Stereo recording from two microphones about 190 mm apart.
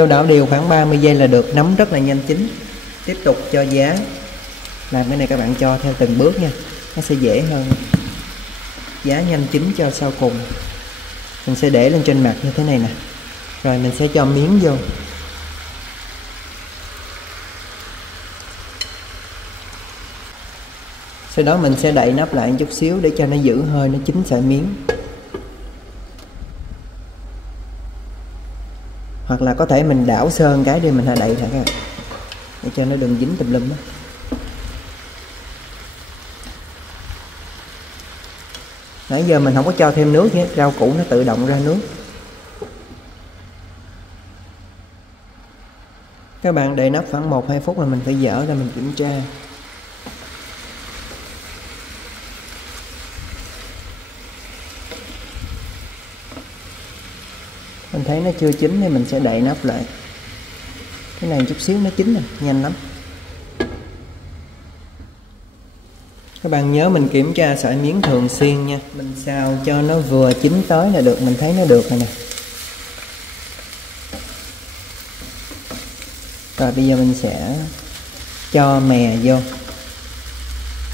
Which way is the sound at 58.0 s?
15° left (ahead or behind).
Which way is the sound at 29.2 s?
25° left (ahead or behind).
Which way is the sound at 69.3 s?
45° left (ahead or behind).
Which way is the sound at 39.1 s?
20° left (ahead or behind).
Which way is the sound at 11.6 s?
35° left (ahead or behind).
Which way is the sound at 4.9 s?
40° left (ahead or behind).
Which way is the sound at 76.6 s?
20° left (ahead or behind).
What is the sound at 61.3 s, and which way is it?
Speech, 25° left (ahead or behind).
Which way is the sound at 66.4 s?
30° left (ahead or behind).